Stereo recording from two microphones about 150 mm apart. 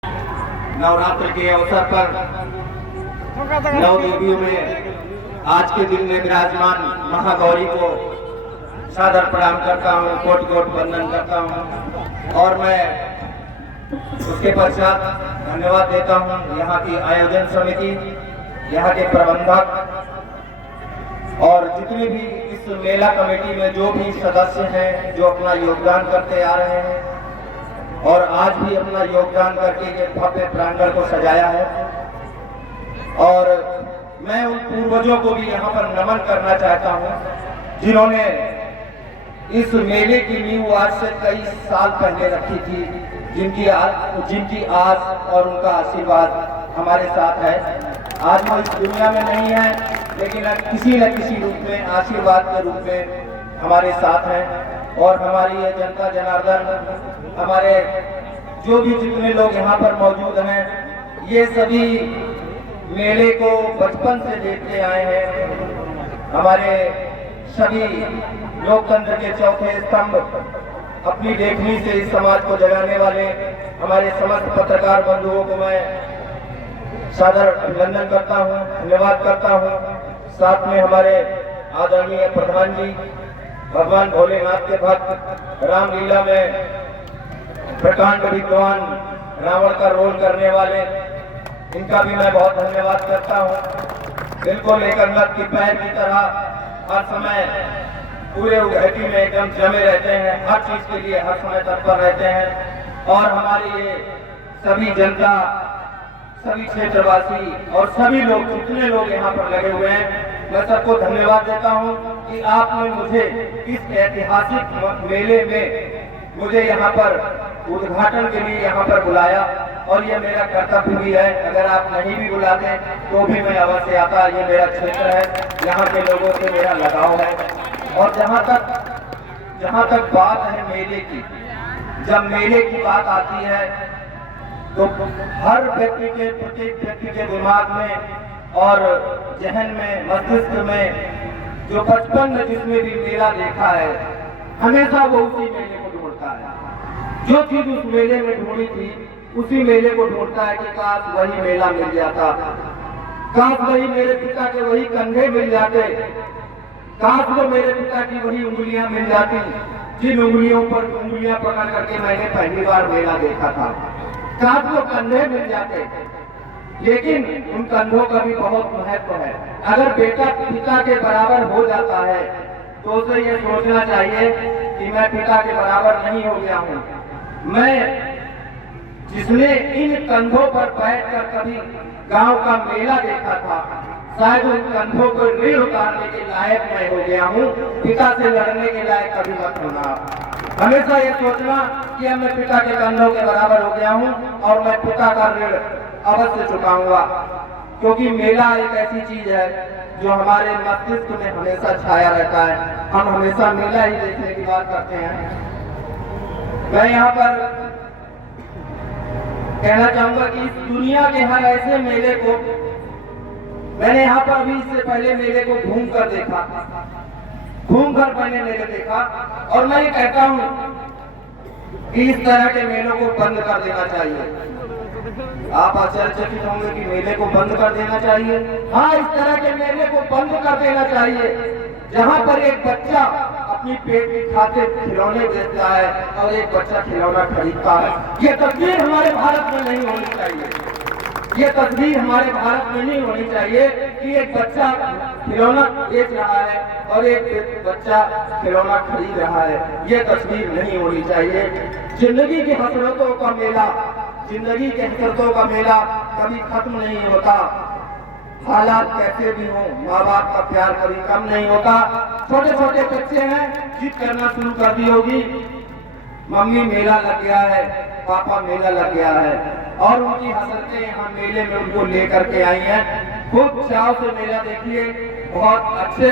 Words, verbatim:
नवरात्र के अवसर पर नौ देवियों में आज के दिन में विराजमान महागौरी को सादर प्रणाम करता हूँ, कोटि कोटि वंदन करता हूँ और मैं उसके पश्चात धन्यवाद देता हूँ यहाँ की आयोजन समिति, यहाँ के प्रबंधक और जितने भी इस मेला कमेटी में जो भी सदस्य हैं जो अपना योगदान करते आ रहे हैं और आज भी अपना योगदान करके ये भव्य प्रांगण को सजाया है। और मैं उन पूर्वजों को भी यहाँ पर नमन करना चाहता हूँ जिन्होंने इस मेले की नींव आज से कई साल पहले रखी थी, जिनकी आज जिनकी आस और उनका आशीर्वाद हमारे साथ है। आज वो इस दुनिया में नहीं है, लेकिन किसी न किसी रूप में आशीर्वाद के रूप में हमारे साथ हैं। और हमारी ये जनता जनार्दन, हमारे जो भी जितने लोग यहाँ पर मौजूद हैं, ये सभी मेले को बचपन से देखते आए हैं। हमारे सभी लोकतंत्र के चौथे स्तंभ, अपनी देखनी से इस समाज को जगाने वाले हमारे समस्त पत्रकार बंधुओं को मैं सादर अभिनंदन करता हूँ, धन्यवाद करता हूँ। साथ में हमारे आदरणीय प्रधान जी, भगवान भोलेनाथ के भक्त, रामलीला में प्रकांड विद्वान, रावण का रोल करने वाले, इनका भी मैं बहुत धन्यवाद करता हूँ। बिल्कुल एक अंगद की पैर की तरह हर समय पूरे उघैती में एकदम जमे रहते हैं, हर चीज के लिए हर समय तत्पर रहते हैं। और हमारी ये सभी जनता, सभी क्षेत्रवासी और सभी लोग जितने लोग यहाँ पर लगे हुए हैं, मैं सबको धन्यवाद देता हूँ कि आपने मुझे इस ऐतिहासिक मेले में मुझे यहाँ पर उद्घाटन के लिए यहाँ पर बुलाया और ये मेरा कर्तव्य भी है। अगर आप नहीं भी बुलाते तो भी मैं अवश्य आता, ये मेरा क्षेत्र है, यहाँ के लोगों से मेरा लगाव है। और जहाँ तक जहाँ तक बात है मेले की, जब मेले की बात आती है तो हर व्यक्ति के, प्रत्येक व्यक्ति के दिमाग में और जहन में, मस्तिष्क में जो बचपन में जिसने भी मेला देखा है, हमेशा वो उसी मेले को ढूंढता है। जो चीज उस मेले में ढूंढी थी उसी मेले को ढूंढता है कि काश वही मेला मिल जाता, काश वही मेरे पिता के वही कंधे मिल जाते, काश वो मेरे पिता की वही उंगलियां मिल जाती जिन उंगलियों पर उंगलियां पकड़ करके मैंने पहली बार मेला देखा था, काश वो कंधे मिल जाते। लेकिन उन कंधों का भी बहुत महत्व है। अगर बेटा पिता के बराबर हो जाता है तो उसे ये सोचना चाहिए कि मैं पिता के बराबर नहीं हो गया हूँ। मैं जिसने इन कंधों पर बैठकर कभी गांव का मेला देखा था, शायद उन कंधों को रीढ़ उतारने के लायक मैं हो गया हूँ, पिता से लड़ने के लायक कभी मत होना। हमेशा ये सोचना कि अब मैं पिता के कंधों के बराबर हो गया हूँ और मैं पिता का ऋण अवश्य चुकाऊंगा। क्योंकि मेला एक ऐसी चीज है जो हमारे मस्तिष्क में हमेशा छाया रहता है, हम हमेशा मेला ही देखने की बात करते हैं। मैं यहाँ पर कहना चाहूंगा कि इस दुनिया के हर ऐसे मेले को, मैंने यहाँ पर भी इससे पहले मेले को घूम कर देखा, घूम कर मैंने मेले देखा और मैं ये कहता हूँ कि इस तरह के मेलों को बंद कर देना चाहिए। आप आश्चर्यचकित होंगे कि मेले को बंद कर देना चाहिए। हाँ, इस तरह के मेले को बंद कर देना चाहिए जहाँ पर एक बच्चा अपनी पेट की खातिर खिलौने बेचता है और एक बच्चा खिलौना खरीदता है। ये तस्वीर हमारे भारत में नहीं होनी चाहिए। ये तस्वीर हमारे भारत में नहीं होनी चाहिए कि एक बच्चा खिलौना बेच रहा है और एक बच्चा खिलौना खरीद रहा है। ये तस्वीर नहीं होनी चाहिए। जिंदगी की हसरतों का मेला, जिंदगी के हसरतों का मेला कभी खत्म नहीं होता। हालात कैसे भी हों, माँ बाप का प्यार कभी कम नहीं होता। छोटे छोटे बच्चे हैं, जिद करना शुरू कर दी होगी, मम्मी मेला लग गया है, पापा मेला लग गया है, और उनकी हसरतें यहाँ मेले में उनको लेकर के आई हैं। खूब चाव से मेला देखिए, बहुत अच्छे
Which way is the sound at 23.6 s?
50° left (ahead or behind).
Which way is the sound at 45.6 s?
45° left (ahead or behind).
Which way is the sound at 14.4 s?
50° left (ahead or behind).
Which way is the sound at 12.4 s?
55° left (ahead or behind).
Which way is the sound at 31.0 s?
50° left (ahead or behind).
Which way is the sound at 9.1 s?
55° left (ahead or behind).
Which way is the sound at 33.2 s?
50° left (ahead or behind).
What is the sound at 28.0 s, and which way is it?
A man's voice, 50° left (ahead or behind).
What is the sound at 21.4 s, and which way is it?
A man's voice, 55° left (ahead or behind).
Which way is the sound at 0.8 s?
50° left (ahead or behind).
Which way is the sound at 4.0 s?
55° left (ahead or behind).